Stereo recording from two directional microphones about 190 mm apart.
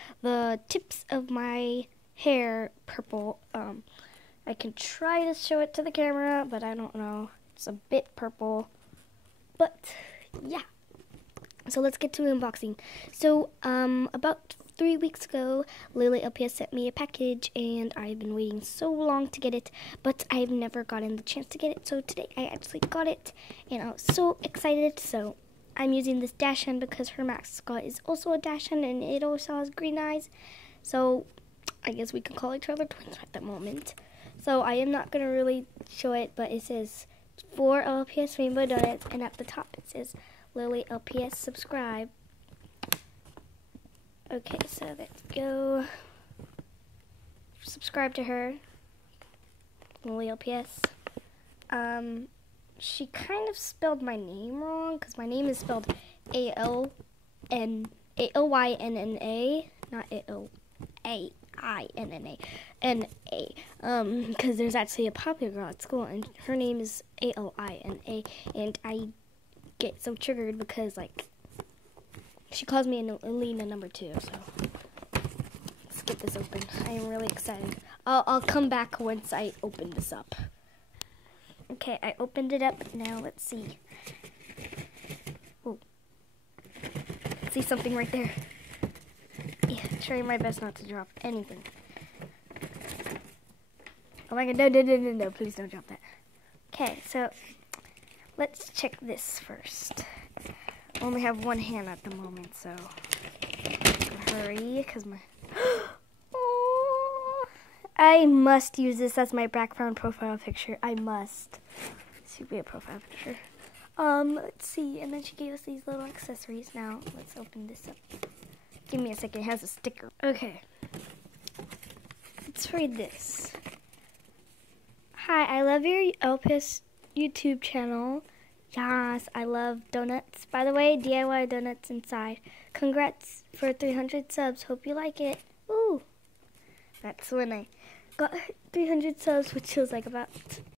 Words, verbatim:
the tips of my hair purple. Um, I can try to show it to the camera, but I don't know. It's a bit purple. But, yeah. So let's get to unboxing. So, um, about three weeks ago, Lily L P S sent me a package, and I've been waiting so long to get it, but I've never gotten the chance to get it. So today I actually got it, and I was so excited. So I'm using this Dachshund because her mascot is also a Dachshund, and it also has green eyes. So I guess we can call each other twins at the moment. So I am not going to really show it, but it says four L P S Rainbow Donuts, and at the top it says Lily L P S subscribe. Okay, so let's go subscribe to her, Lily L P S. Um, she kind of spelled my name wrong, because my name is spelled A L N A L Y N N A, not A L A I N N A, N A, um, because there's actually a popular girl at school, and her name is A L I N A, and I get so triggered because, like, she calls me an Alina number two, so let's get this open. I am really excited. I'll, I'll come back once I open this up. Okay, I opened it up. Now let's see. Oh, see something right there. Yeah, trying my best not to drop anything. Oh my god, no, no, no, no, no, please don't drop that. Okay, so let's check this first. I only have one hand at the moment, so hurry, because my... Oh, I must use this as my background profile picture. I must. This should be a profile picture. Um, let's see, and then she gave us these little accessories. Now, let's open this up. Give me a second, it has a sticker. Okay. Let's read this. Hi, I love your L P S YouTube channel. Yes, I love donuts. By the way, D I Y donuts inside. Congrats for three hundred subs. Hope you like it. Ooh. That's when I got three hundred subs, which was like about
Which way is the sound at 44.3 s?
15° left (ahead or behind).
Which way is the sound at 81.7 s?
10° left (ahead or behind).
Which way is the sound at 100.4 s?
40° right (ahead or behind).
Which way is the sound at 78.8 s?
15° left (ahead or behind).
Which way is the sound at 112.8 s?
5° right (ahead or behind).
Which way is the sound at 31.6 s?
Centre (ahead or behind).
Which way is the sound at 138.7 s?
15° right (ahead or behind).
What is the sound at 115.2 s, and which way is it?
Speech, 45° left (ahead or behind).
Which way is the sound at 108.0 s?
Centre (ahead or behind).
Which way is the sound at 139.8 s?
Centre (ahead or behind).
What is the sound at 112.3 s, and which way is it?
Speech, 15° right (ahead or behind).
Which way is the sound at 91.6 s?
50° right (ahead or behind).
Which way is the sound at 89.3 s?
50° right (ahead or behind).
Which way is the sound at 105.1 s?
5° right (ahead or behind).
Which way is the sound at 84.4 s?
45° right (ahead or behind).